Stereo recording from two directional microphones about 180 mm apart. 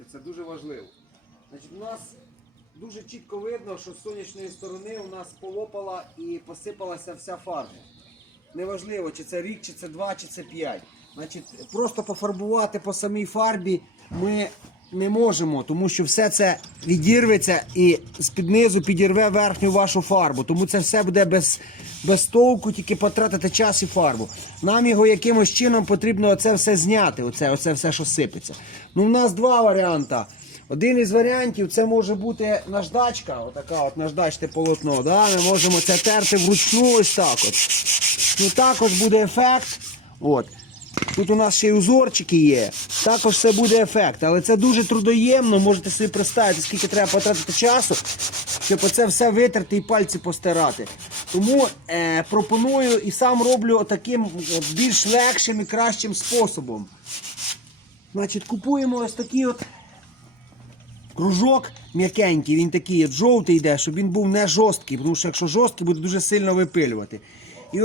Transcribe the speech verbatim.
Це дуже важливо. Значить, у нас дуже чітко видно, що з сонячної сторони у нас полопала і посипалася вся фарба. Неважливо, чи це рік, чи це два, чи це п'ять. Значить, просто пофарбувати по самій фарбі ми не можемо, тому що все це відірветься і з-під низу підірве верхню вашу фарбу. Тому це все буде без, без толку, тільки потратити час і фарбу. Нам його якимось чином потрібно оце все зняти, оце, оце все, що сипеться. Ну, у нас два варіанти. Один із варіантів це може бути наждачка, отака от наждачне полотно. Да? Ми можемо це терти вручну ось так от. Ну, також буде ефект. От. Тут у нас ще й узорчики є, також це буде ефект, але це дуже трудоємно, можете собі представити, скільки треба потратити часу, щоб це все витерти і пальці постирати. Тому е, пропоную і сам роблю таким більш легшим і кращим способом. Значить, купуємо ось такий от кружок м'якенький, він такий от жовтий йде, щоб він був не жорсткий, тому що якщо жорсткий, буде дуже сильно випилювати.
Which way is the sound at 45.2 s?
40° left (ahead or behind).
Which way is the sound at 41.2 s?
45° left (ahead or behind).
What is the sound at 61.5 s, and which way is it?
Speech, 90° left.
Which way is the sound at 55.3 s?
90° left.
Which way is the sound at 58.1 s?
55° left (ahead or behind).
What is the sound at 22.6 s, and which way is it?
Speech, 40° left (ahead or behind).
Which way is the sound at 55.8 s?
70° left (ahead or behind).